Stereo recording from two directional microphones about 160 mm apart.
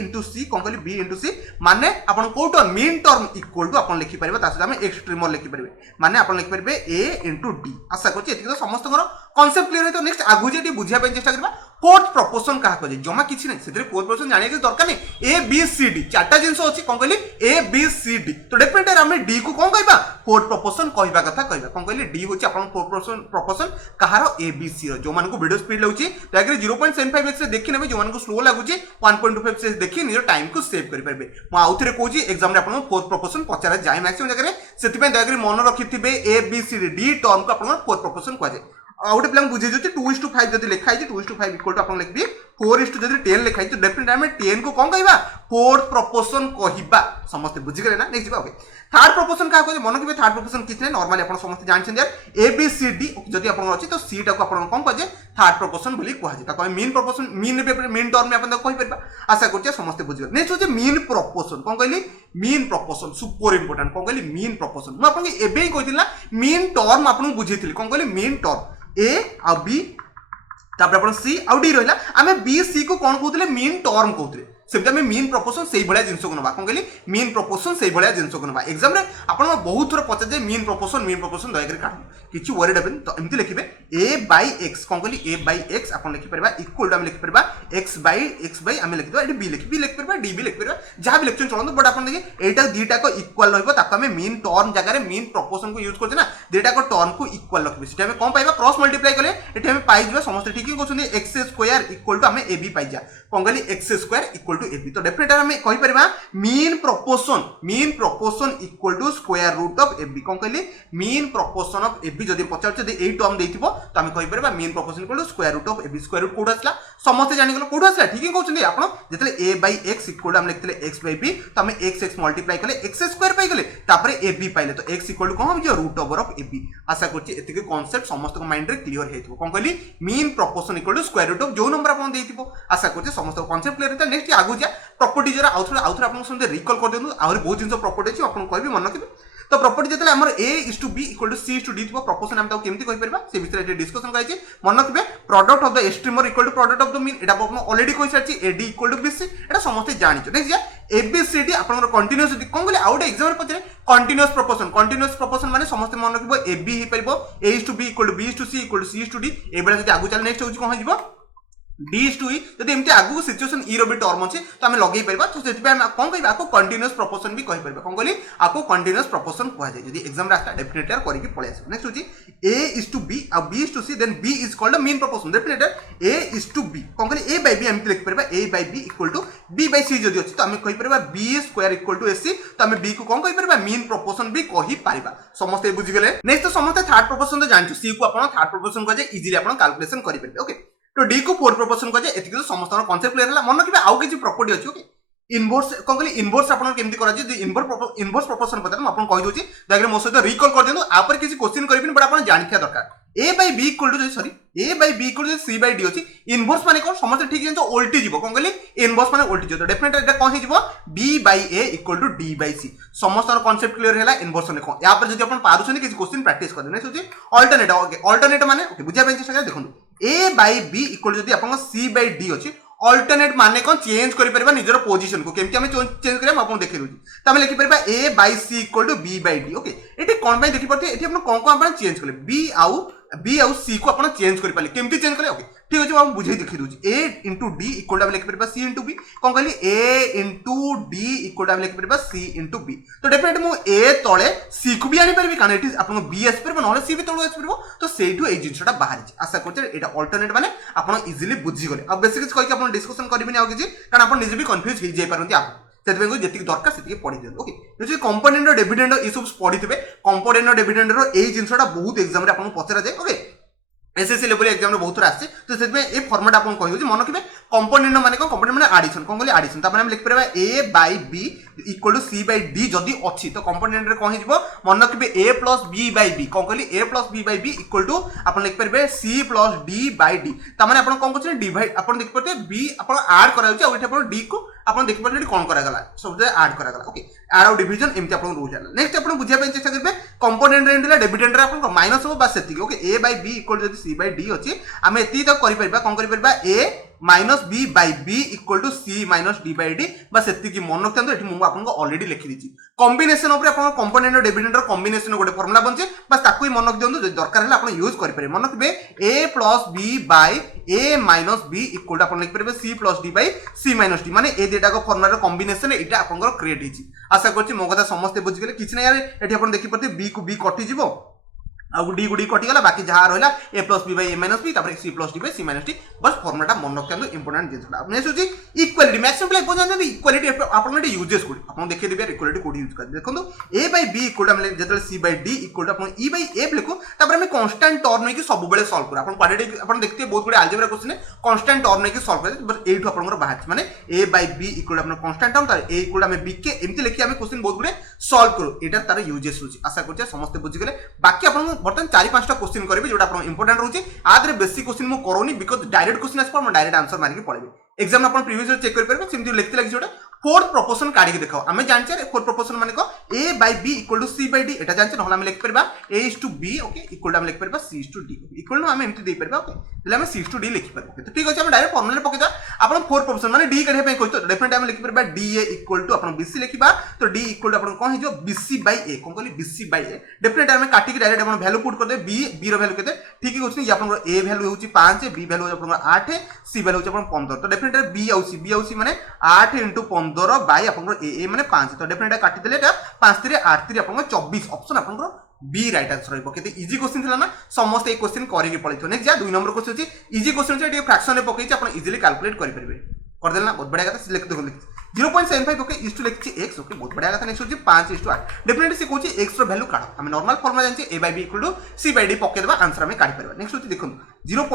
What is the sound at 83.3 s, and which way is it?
Speech, 30° left (ahead or behind).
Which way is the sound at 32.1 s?
35° left (ahead or behind).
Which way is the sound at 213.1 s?
35° left (ahead or behind).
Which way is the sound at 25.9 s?
35° left (ahead or behind).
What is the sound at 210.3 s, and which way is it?
Speech, 35° left (ahead or behind).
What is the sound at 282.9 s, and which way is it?
Speech, 35° left (ahead or behind).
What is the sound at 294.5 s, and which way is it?
Speech, 30° left (ahead or behind).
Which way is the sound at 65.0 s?
40° left (ahead or behind).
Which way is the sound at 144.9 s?
30° left (ahead or behind).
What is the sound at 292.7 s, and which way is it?
Speech, 30° left (ahead or behind).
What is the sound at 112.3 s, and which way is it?
Speech, 35° left (ahead or behind).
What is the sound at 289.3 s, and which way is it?
Speech, 30° left (ahead or behind).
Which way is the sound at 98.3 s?
30° left (ahead or behind).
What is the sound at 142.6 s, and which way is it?
Speech, 35° left (ahead or behind).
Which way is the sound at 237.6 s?
30° left (ahead or behind).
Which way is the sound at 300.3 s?
30° left (ahead or behind).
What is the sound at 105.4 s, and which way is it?
Speech, 30° left (ahead or behind).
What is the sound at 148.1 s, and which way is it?
Speech, 35° left (ahead or behind).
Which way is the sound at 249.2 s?
35° left (ahead or behind).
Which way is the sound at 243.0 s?
35° left (ahead or behind).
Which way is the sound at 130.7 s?
35° left (ahead or behind).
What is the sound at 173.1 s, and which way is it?
Speech, 30° left (ahead or behind).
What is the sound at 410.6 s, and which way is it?
A woman's voice, 35° left (ahead or behind).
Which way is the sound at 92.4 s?
30° left (ahead or behind).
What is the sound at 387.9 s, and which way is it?
A man's voice, 30° left (ahead or behind).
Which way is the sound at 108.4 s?
30° left (ahead or behind).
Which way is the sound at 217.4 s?
40° left (ahead or behind).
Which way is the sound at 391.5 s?
30° left (ahead or behind).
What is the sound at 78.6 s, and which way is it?
Speech, 35° left (ahead or behind).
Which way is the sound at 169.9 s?
40° left (ahead or behind).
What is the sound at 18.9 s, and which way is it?
Speech, 30° left (ahead or behind).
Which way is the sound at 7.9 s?
30° left (ahead or behind).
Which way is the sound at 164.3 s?
35° left (ahead or behind).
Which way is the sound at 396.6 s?
35° left (ahead or behind).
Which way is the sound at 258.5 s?
35° left (ahead or behind).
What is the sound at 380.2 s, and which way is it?
A man's voice, 35° left (ahead or behind).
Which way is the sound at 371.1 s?
35° left (ahead or behind).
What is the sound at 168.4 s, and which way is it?
Speech, 35° left (ahead or behind).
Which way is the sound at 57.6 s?
35° left (ahead or behind).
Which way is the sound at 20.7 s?
40° left (ahead or behind).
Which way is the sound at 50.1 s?
35° left (ahead or behind).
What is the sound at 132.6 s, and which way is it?
Speech, 35° left (ahead or behind).